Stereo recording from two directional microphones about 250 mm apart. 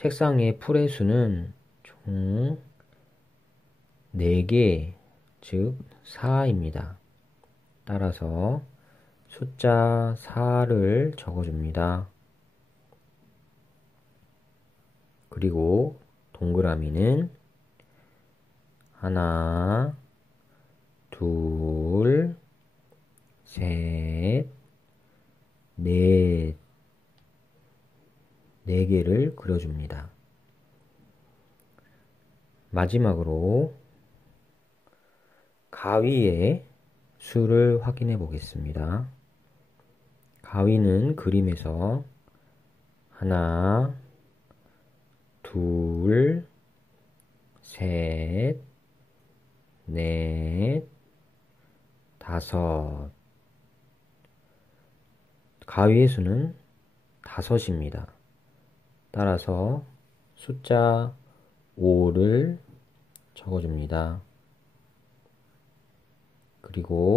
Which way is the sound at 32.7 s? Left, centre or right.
Centre.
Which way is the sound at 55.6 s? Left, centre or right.
Centre.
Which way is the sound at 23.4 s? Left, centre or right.
Centre.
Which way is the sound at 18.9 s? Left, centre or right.
Centre.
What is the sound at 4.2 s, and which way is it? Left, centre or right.
Speech, centre.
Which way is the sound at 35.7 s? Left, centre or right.
Centre.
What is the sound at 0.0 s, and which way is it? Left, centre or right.
Speech, centre.